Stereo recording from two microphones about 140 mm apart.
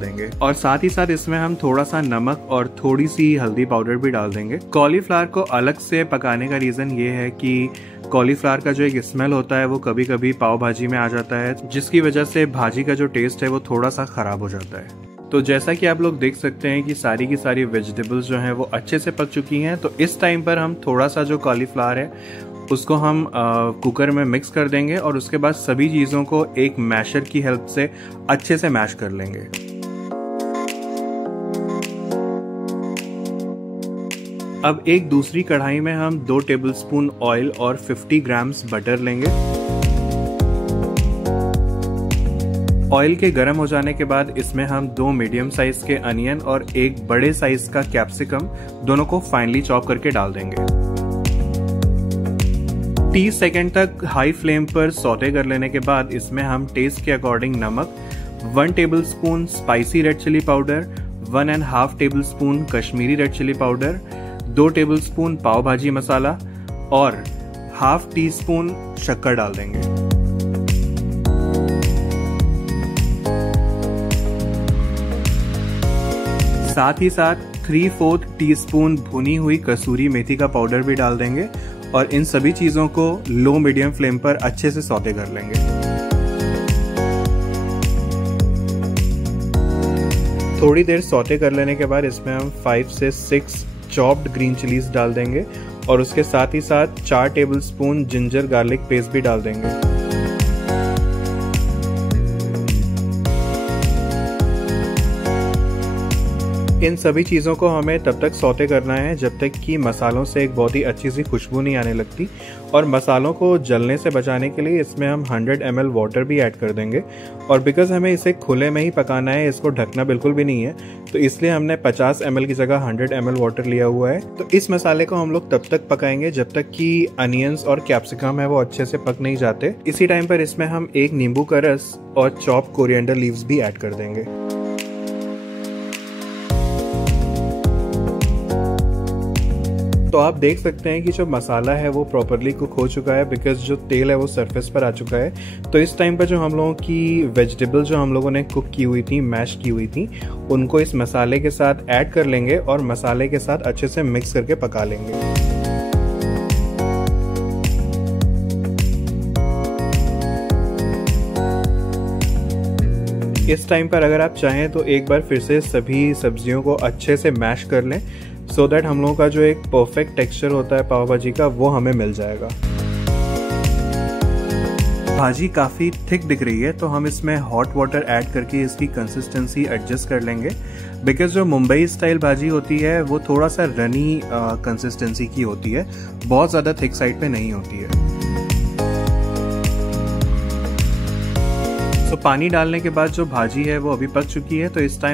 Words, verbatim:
देंगे और साथ ही साथ इसमें हम थोड़ा सा नमक और थोड़ी सी हल्दी पाउडर भी डाल देंगे। कॉलीफ्लावर को अलग से पकाने का रीज़न ये है कि कॉलीफ्लावर का जो एक स्मेल होता है वो कभी कभी पाव भाजी में आ जाता है, जिसकी वजह से भाजी का जो टेस्ट है वो थोड़ा सा ख़राब हो जाता है। तो जैसा कि आप लोग देख सकते हैं कि सारी की सारी वेजिटेबल्स जो हैं वो अच्छे से पक चुकी हैं। तो इस टाइम पर हम थोड़ा सा जो कॉलीफ्लावर है उसको हम आ, कुकर में मिक्स कर देंगे और उसके बाद सभी चीज़ों को एक मैशर की हेल्प से अच्छे से मैश कर लेंगे। अब एक दूसरी कढ़ाई में हम दो टेबलस्पून ऑयल और पचास ग्राम्स बटर लेंगे। ऑयल के गर्म हो जाने के बाद इसमें हम दो मीडियम साइज के अनियन और एक बड़े साइज का कैप्सिकम दोनों को फाइनली चॉप करके डाल देंगे। तीस सेकंड तक हाई फ्लेम पर सौते कर लेने के बाद इसमें हम टेस्ट के अकॉर्डिंग नमक, one tablespoon spicy red chilli powder, one and half table spoon Kashmiri red chilli powder, दो टेबलस्पून पाव भाजी मसाला और हाफ टी स्पून शक्कर डाल देंगे। साथ ही साथ थ्री फोर्थ टी स्पून भुनी हुई कसूरी मेथी का पाउडर भी डाल देंगे और इन सभी चीजों को लो मीडियम फ्लेम पर अच्छे से सौते कर लेंगे। थोड़ी देर सौते कर लेने के बाद इसमें हम फाइव से सिक्स चॉप्ड ग्रीन चिलीज डाल देंगे और उसके साथ ही साथ चार टेबलस्पून जिंजर गार्लिक पेस्ट भी डाल देंगे। इन सभी चीज़ों को हमें तब तक सौते करना है जब तक कि मसालों से एक बहुत ही अच्छी सी खुशबू नहीं आने लगती, और मसालों को जलने से बचाने के लिए इसमें हम हंड्रेड एम एल वाटर भी ऐड कर देंगे। और बिकॉज हमें इसे खुले में ही पकाना है, इसको ढकना बिल्कुल भी नहीं है, तो इसलिए हमने पचास एम एल की जगह हंड्रेड एम एल वाटर लिया हुआ है। तो इस मसाले को हम लोग तब तक पकाएंगे जब तक कि अनियंस और कैप्सिकम है वो अच्छे से पक नहीं जाते। इसी टाइम पर इसमें हम एक नींबू का रस और चॉप कोरिएंडर लीव्स भी ऐड कर देंगे। तो आप देख सकते हैं कि जो मसाला है वो प्रॉपरली कुक हो चुका है, बिकॉज जो तेल है वो सरफेस पर आ चुका है। तो इस टाइम पर जो हम लोगों की वेजिटेबल जो हम लोगों ने कुक की हुई थी, मैश की हुई थी, उनको इस मसाले के साथ ऐड कर लेंगे और मसाले के साथ अच्छे से मिक्स करके पका लेंगे। इस टाइम पर अगर आप चाहें तो एक बार फिर से सभी सब्जियों को अच्छे से मैश कर लें, सो दैट हम लोगों का जो एक परफेक्ट टेक्सचर होता है पाव भाजी का वो हमें मिल जाएगा। भाजी काफ़ी थिक दिख रही है तो हम इसमें हॉट वाटर ऐड करके इसकी कंसिस्टेंसी एडजस्ट कर लेंगे, बिकॉज जो मुंबई स्टाइल भाजी होती है वो थोड़ा सा रनी कंसिस्टेंसी की होती है, बहुत ज़्यादा थिक साइड पे नहीं होती है। तो पानी डालने के बाद जो भाजी है वो अभी पक चुकी है, तो इस टाइम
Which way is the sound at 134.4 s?
Centre (ahead or behind).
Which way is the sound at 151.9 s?
10° right (ahead or behind).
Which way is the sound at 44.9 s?
5° right (ahead or behind).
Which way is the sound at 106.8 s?
10° right (ahead or behind).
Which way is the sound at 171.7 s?
25° right (ahead or behind).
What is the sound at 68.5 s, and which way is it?
Speech, centre (ahead or behind).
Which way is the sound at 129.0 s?
Centre (ahead or behind).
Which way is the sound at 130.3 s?
15° right (ahead or behind).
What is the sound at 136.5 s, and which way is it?
Music, centre (ahead or behind).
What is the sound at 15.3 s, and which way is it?
Speech, 10° right (ahead or behind).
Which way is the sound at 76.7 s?
15° right (ahead or behind).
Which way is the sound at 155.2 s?
Centre (ahead or behind).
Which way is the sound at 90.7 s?
15° right (ahead or behind).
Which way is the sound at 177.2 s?
5° right (ahead or behind).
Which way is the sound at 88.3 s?
Centre (ahead or behind).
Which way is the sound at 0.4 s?
10° right (ahead or behind).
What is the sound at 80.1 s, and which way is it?
Speech, 25° right (ahead or behind).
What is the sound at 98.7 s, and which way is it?
Speech, 15° right (ahead or behind).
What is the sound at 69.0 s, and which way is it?
Speech, 15° right (ahead or behind).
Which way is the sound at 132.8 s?
25° right (ahead or behind).